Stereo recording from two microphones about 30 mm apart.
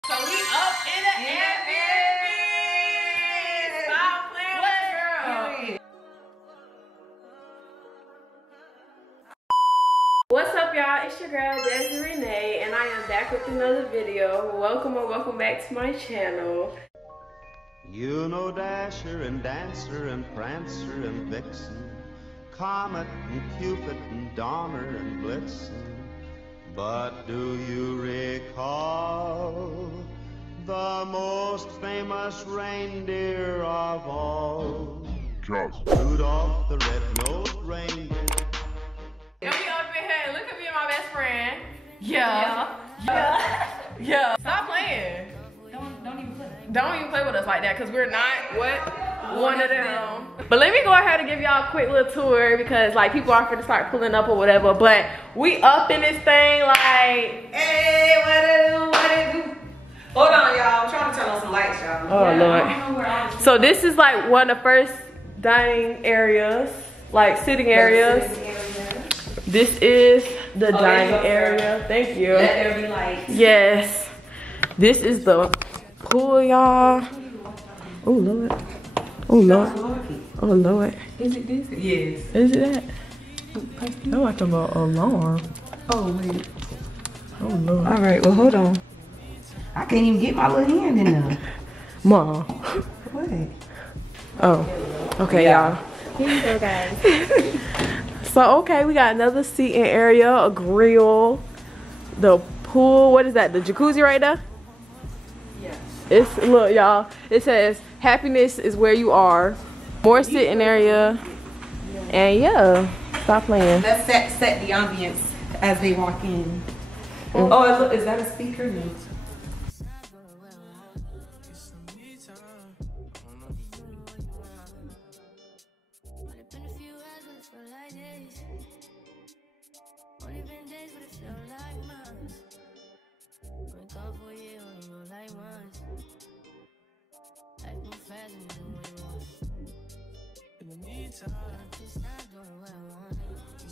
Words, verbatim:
So we up in the Airbnb. Stop playing with girl. What's up, y'all? It's your girl Desi Renee, and I am back with another video. Welcome or welcome back to my channel. You know Dasher and Dancer and Prancer and Vixen, Comet and Cupid and Donner and Blitzen. But do you recall the most famous reindeer of all? Just Rudolph the red-nosed reindeer. And we up in here. Look at me and my best friend. Yeah. Yeah. Yeah. yeah. Stop playing. Don't, don't even play. Don't even play with us like that, because we're not what? One of them. But let me go ahead and give y'all a quick little tour, because like people are gonna start pulling up or whatever. But we up in this thing like, hey, what it do, what it do? Hold on, y'all. I'm trying to turn on some lights, y'all. Oh yeah, Lord. I don't know where I was. So this is like one of the first dining areas, like sitting areas. Sitting area. This is the oh, dining area. Thank you. Let there be lights. Yes. This is the pool, y'all. Oh Lord. Oh Lord. Oh Lord. Is it this? Yes. Is it that? I want to go alarm. Oh wait. Oh Lord. All right. Well, hold on. I can't even get my little hand in there. Mom. What? Oh. Okay, y'all. Here you go, guys. So okay, we got another seating area, a grill, the pool. What is that? The jacuzzi right there? Yeah. It's look, y'all. It says happiness is where you are. More sitting area, and yeah, stop playing. Let's set set the ambience as they walk in. Mm. Oh, is that a speaker? No.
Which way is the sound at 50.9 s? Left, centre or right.
Centre.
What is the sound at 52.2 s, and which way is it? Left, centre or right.
A woman's voice, left.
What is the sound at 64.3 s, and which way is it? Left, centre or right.
A woman's voice, left.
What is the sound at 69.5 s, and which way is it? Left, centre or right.
Speech, centre.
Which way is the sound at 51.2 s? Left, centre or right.
Centre.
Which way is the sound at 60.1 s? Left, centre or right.
Centre.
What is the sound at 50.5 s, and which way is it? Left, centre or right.
A woman's voice, centre.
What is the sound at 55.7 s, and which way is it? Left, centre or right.
A woman's voice, left.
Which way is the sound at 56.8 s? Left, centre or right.
Left.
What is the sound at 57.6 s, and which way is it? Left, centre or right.
A woman's voice, centre.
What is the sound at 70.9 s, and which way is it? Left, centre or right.
A woman's voice, centre.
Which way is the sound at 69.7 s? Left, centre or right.
Right.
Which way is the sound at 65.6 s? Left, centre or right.
Left.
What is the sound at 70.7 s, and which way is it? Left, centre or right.
A man's voice, centre.